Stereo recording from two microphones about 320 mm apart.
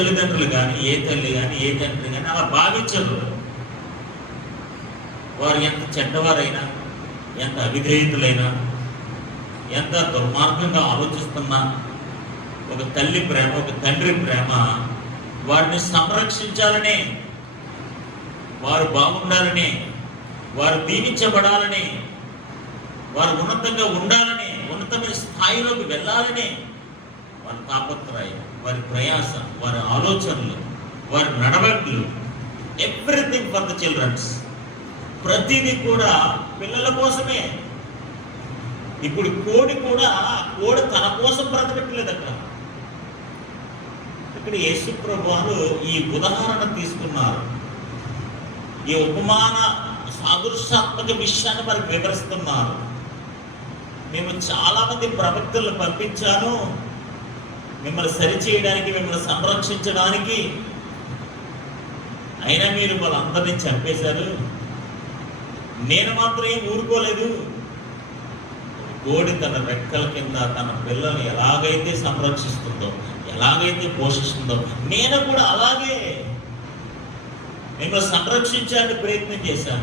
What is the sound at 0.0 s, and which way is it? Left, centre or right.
A man's voice, centre.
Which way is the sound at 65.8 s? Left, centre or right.
Centre.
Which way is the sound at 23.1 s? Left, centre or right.
Centre.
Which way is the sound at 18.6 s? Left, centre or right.
Centre.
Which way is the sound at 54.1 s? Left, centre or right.
Centre.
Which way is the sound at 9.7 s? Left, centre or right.
Centre.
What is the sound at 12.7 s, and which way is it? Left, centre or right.
A man's voice, centre.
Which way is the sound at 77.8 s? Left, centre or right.
Centre.